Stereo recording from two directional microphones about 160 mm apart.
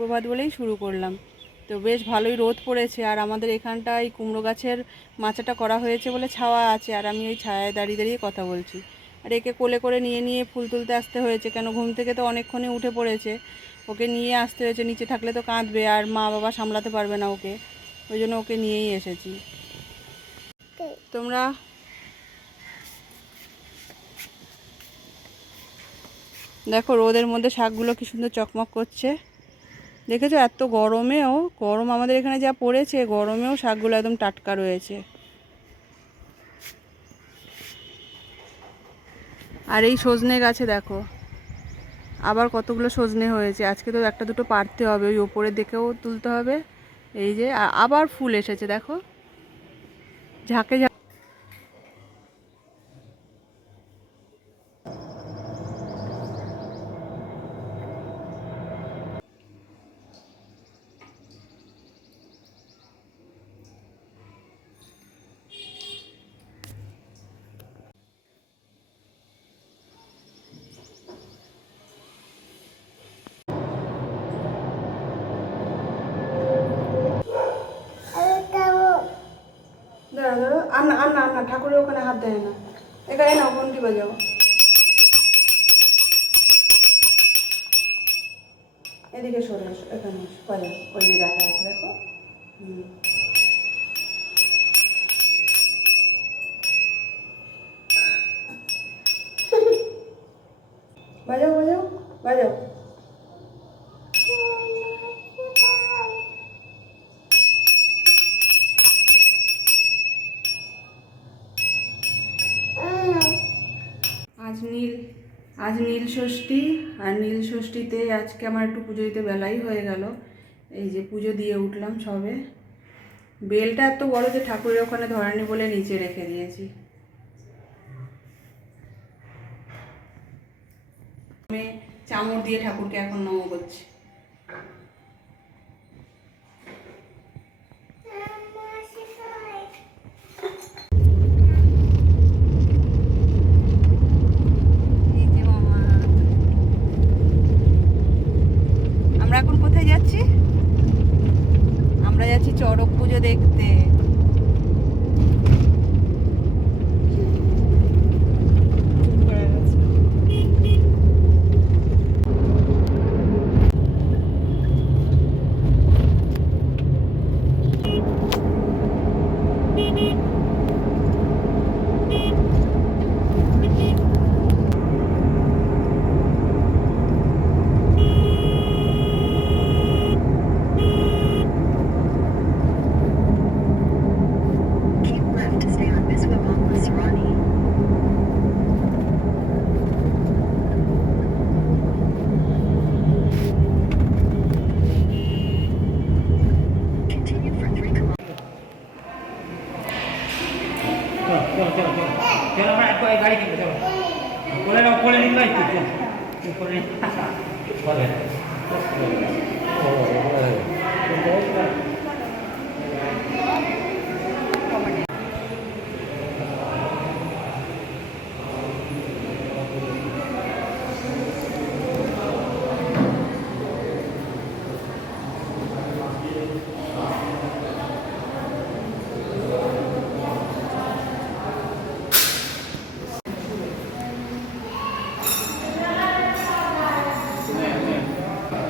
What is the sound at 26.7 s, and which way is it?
Speech, 5° left (ahead or behind).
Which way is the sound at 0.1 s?
10° left (ahead or behind).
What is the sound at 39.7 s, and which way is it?
Speech, 15° left (ahead or behind).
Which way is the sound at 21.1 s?
10° left (ahead or behind).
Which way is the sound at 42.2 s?
10° left (ahead or behind).